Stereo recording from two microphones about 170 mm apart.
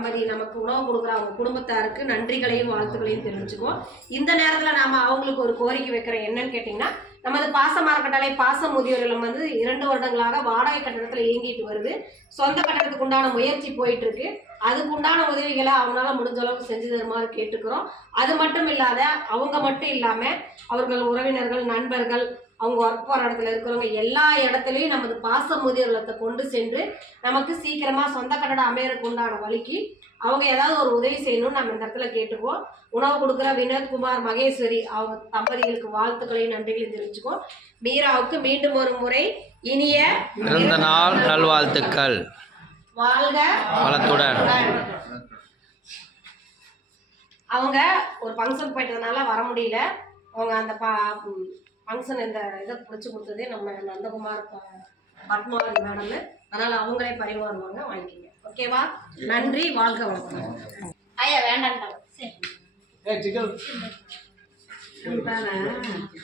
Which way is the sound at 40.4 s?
10° left (ahead or behind).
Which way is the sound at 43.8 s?
10° left (ahead or behind).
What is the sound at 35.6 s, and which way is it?
A woman's voice, 70° left (ahead or behind).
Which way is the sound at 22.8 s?
15° right (ahead or behind).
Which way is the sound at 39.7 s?
75° right (ahead or behind).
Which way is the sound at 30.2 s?
20° right (ahead or behind).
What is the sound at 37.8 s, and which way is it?
A woman's voice, 65° right (ahead or behind).